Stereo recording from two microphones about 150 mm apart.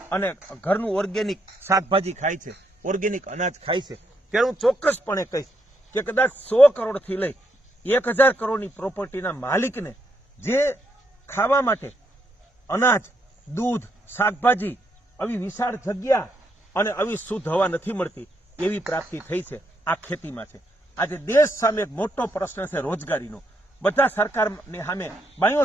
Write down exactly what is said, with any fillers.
અને ઘરનું ઓર્ગેનિક શાકભાજી ખાય છે, ઓર્ગેનિક અનાજ ખાય છે, ત્યારે હું ચોક્કસપણે કહીશ કે કદાચ સો કરોડથી લઈ એક હજાર કરોડની પ્રોપર્ટીના માલિકને જે ખાવા માટે અનાજ, દૂધ, શાકભાજી, આવી વિશાળ જગ્યા અને આવી શુદ્ધ હવા નથી મળતી, એવી પ્રાપ્તિ થઈ છે આ ખેતીમાં છે. આજે દેશ સામે એક મોટો પ્રશ્ન છે રોજગારીનો. બધા સરકારની સામે બાયો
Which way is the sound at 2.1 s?
55° right (ahead or behind).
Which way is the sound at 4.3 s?
Centre (ahead or behind).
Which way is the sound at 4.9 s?
15° left (ahead or behind).